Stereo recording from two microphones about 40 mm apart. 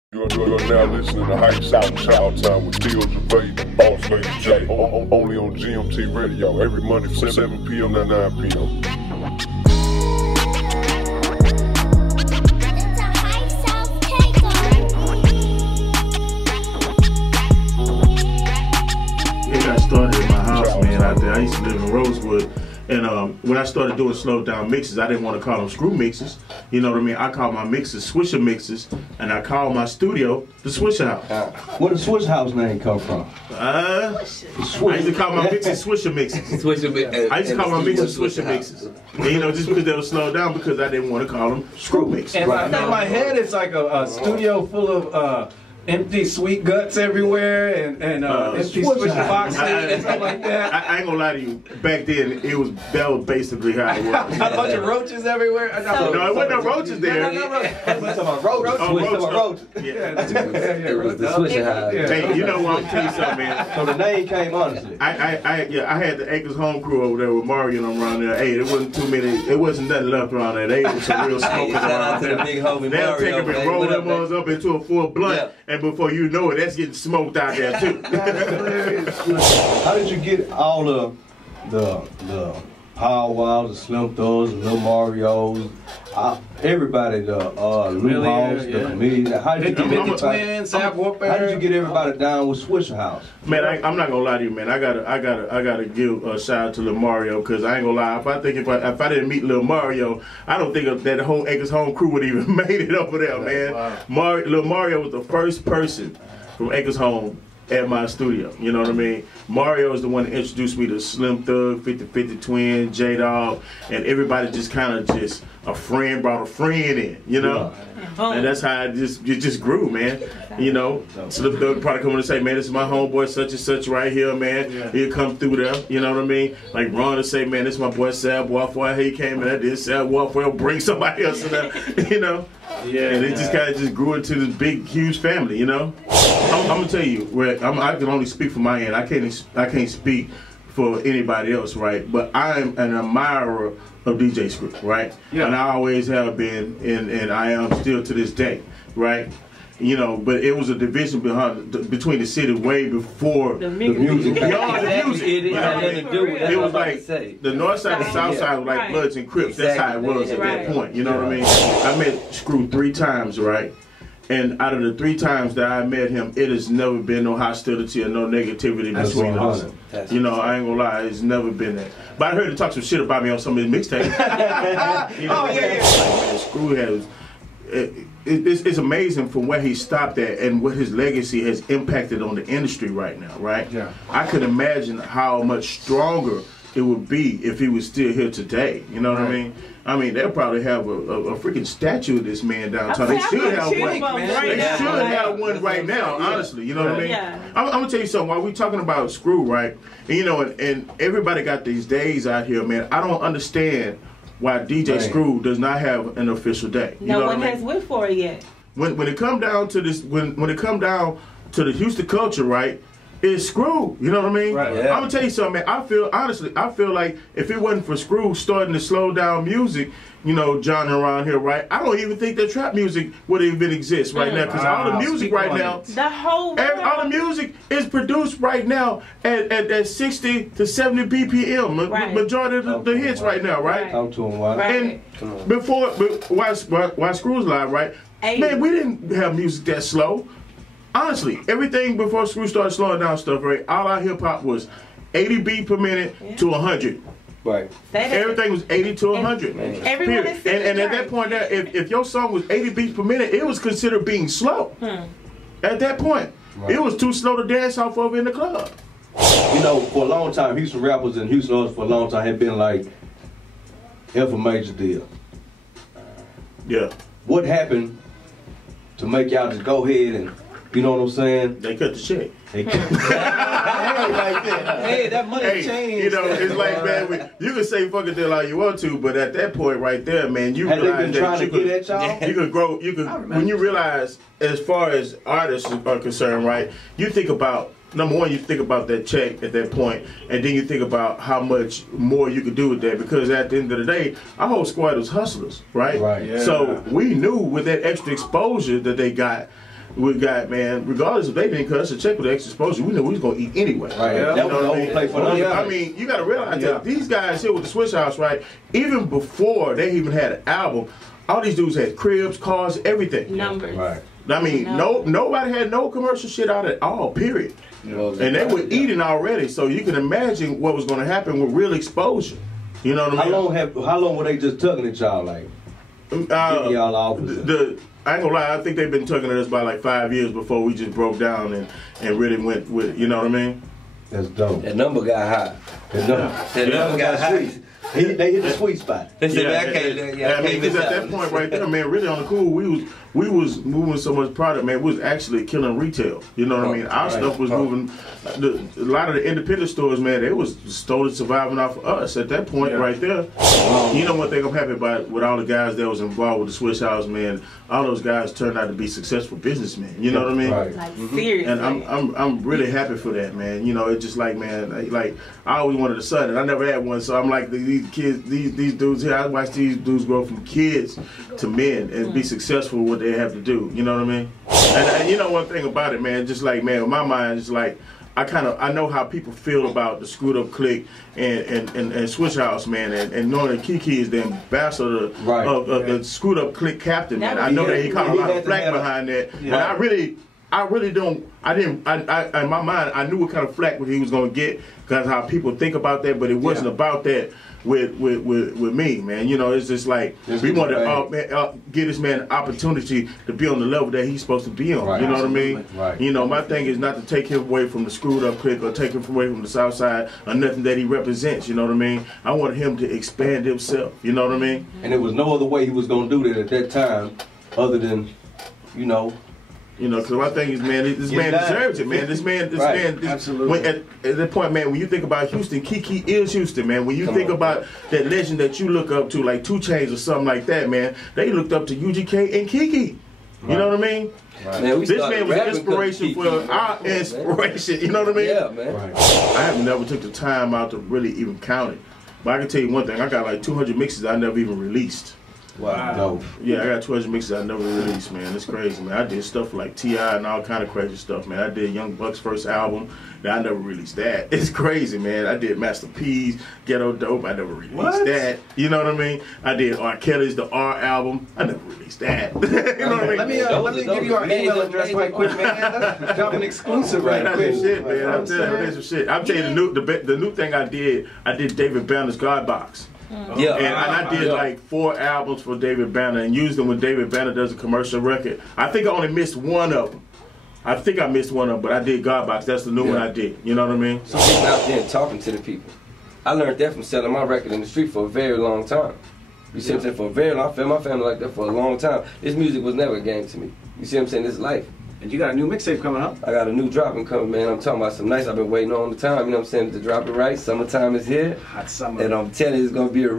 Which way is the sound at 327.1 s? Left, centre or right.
Centre.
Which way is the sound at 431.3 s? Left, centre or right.
Centre.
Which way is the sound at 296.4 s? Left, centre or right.
Centre.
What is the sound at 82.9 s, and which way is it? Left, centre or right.
Speech, right.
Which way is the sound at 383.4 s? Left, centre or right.
Centre.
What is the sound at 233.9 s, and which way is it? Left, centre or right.
Speech, centre.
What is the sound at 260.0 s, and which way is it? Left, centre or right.
Speech, centre.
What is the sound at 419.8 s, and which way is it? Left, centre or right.
Speech, centre.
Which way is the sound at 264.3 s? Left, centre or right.
Right.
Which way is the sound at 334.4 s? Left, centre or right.
Centre.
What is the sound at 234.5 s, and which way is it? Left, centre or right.
A man's voice, centre.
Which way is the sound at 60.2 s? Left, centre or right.
Centre.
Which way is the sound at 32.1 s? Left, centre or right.
Centre.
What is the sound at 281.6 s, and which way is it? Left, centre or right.
A man's voice, centre.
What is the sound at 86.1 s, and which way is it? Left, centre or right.
A man's voice, centre.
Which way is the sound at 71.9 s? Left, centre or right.
Centre.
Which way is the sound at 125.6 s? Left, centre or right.
Centre.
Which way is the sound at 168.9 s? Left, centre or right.
Centre.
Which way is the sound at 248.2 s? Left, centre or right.
Centre.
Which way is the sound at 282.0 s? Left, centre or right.
Centre.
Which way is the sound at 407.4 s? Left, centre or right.
Centre.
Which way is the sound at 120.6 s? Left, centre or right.
Centre.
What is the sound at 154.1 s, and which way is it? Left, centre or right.
Speech, centre.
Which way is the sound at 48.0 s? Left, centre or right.
Centre.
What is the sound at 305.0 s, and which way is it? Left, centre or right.
A man's voice, centre.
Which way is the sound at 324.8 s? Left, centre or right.
Right.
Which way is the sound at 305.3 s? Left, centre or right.
Centre.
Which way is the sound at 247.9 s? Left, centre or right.
Centre.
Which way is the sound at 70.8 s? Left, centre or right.
Centre.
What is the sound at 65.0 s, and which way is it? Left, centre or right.
A man's voice, centre.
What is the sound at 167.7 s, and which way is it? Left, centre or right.
Speech, centre.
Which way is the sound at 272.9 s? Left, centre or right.
Centre.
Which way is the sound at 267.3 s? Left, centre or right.
Centre.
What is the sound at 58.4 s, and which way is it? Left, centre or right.
Speech, right.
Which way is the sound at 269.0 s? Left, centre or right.
Right.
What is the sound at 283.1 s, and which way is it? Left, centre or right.
A man's voice, centre.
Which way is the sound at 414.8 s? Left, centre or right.
Right.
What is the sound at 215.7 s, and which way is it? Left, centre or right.
A man's voice, centre.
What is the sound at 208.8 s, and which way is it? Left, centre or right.
A man's voice, centre.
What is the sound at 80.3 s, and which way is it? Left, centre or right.
Speech, centre.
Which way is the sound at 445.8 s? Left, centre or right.
Centre.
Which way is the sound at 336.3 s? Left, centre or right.
Centre.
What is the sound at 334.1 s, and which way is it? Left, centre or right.
A man's voice, centre.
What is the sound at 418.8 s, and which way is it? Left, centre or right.
A man's voice, right.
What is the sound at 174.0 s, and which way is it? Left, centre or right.
A man's voice, centre.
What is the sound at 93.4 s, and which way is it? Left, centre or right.
A man's voice, centre.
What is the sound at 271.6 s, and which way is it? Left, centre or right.
A man's voice, centre.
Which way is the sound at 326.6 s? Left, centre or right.
Right.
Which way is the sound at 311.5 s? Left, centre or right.
Centre.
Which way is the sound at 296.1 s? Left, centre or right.
Centre.